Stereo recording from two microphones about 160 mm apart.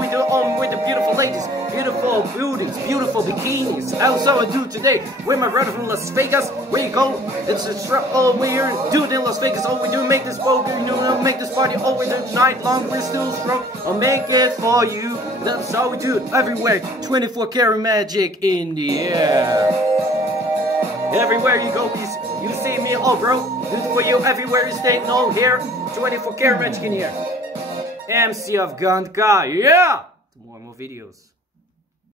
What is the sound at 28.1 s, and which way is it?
Speech, 20° right (ahead or behind).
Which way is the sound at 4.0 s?
25° right (ahead or behind).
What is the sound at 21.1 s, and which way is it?
Speech, 15° right (ahead or behind).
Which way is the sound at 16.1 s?
20° right (ahead or behind).